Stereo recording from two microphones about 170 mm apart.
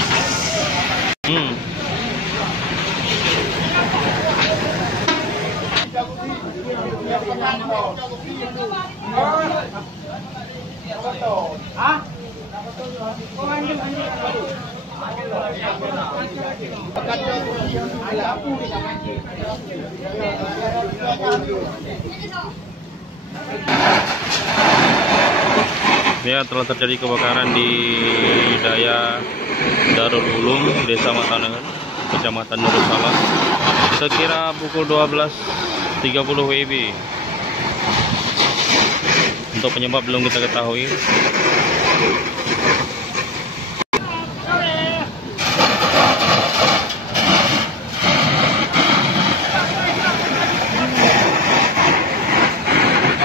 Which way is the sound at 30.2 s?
50° left (ahead or behind).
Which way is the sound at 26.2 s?
5° right (ahead or behind).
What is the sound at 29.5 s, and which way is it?
Speech, 60° left (ahead or behind).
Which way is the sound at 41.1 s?
55° right (ahead or behind).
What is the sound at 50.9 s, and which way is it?
Vehicle, 50° right (ahead or behind).